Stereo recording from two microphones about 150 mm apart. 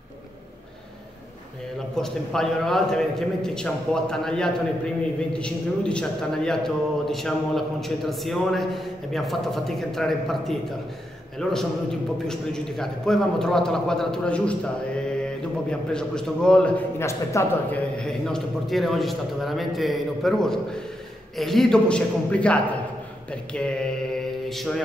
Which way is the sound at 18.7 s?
Centre (ahead or behind).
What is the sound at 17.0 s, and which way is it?
A man's voice, 15° left (ahead or behind).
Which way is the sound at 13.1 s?
5° left (ahead or behind).